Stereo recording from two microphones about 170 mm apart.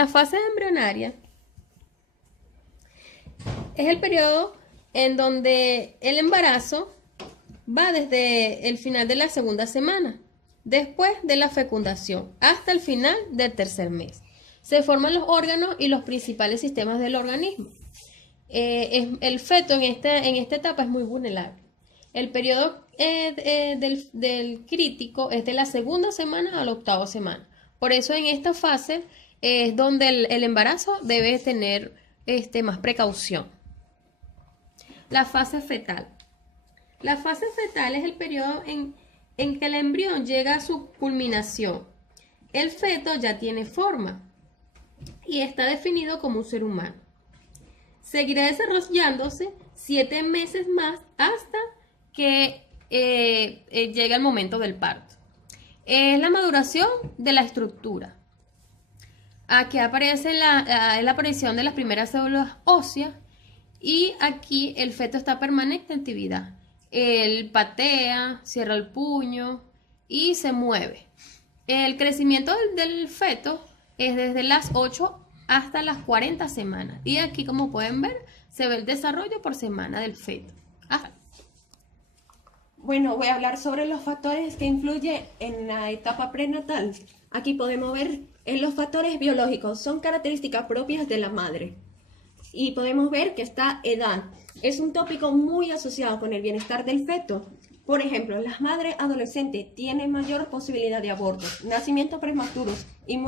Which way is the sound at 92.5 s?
45° left (ahead or behind).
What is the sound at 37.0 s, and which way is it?
A woman's voice, 50° left (ahead or behind).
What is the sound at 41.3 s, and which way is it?
A woman's voice, 50° left (ahead or behind).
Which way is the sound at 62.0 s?
65° left (ahead or behind).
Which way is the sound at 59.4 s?
60° left (ahead or behind).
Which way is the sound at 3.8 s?
50° left (ahead or behind).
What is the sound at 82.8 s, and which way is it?
A woman's voice, 40° left (ahead or behind).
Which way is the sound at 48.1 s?
50° left (ahead or behind).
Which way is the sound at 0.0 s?
60° left (ahead or behind).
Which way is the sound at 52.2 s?
60° left (ahead or behind).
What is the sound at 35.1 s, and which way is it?
A woman's voice, 70° left (ahead or behind).